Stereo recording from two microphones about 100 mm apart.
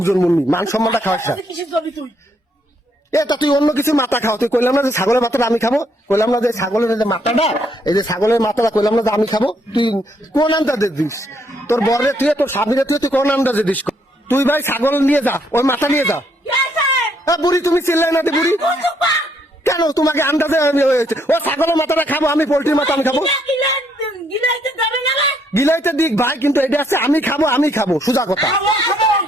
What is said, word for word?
জন্মনি মান সম্মানটা খাওয়াস না এটা তুই অন্য কিছু মাথা খাও তুই কইলাম না যে ছাগলের মাথাটা আমি খাবো কইলাম না যে ছাগলের যে মাথাটা এই যে ছাগলের মাথাটা কইলাম না যে আমি খাবো তুই কোন আন্দাজে দিস তোর বরে তুই তোর স্বামীরে তুই তুই কোন আন্দাজে দিস তুই ভাই ছাগল নিয়ে যা ওই মাথা নিয়ে যা বুড়ি তুমি চিল্লাই না দে বুড়ি কেন তোমাকে আন্দাজে ও ছাগলের মাথাটা খাবো আমি পোল্ট্রির মাথা আমি খাবো গিলাইতে দিক ভাই কিন্তু এটা আছে আমি খাবো আমি খাবো সোজা কথা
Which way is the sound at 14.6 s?
20° left (ahead or behind).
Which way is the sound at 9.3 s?
55° left (ahead or behind).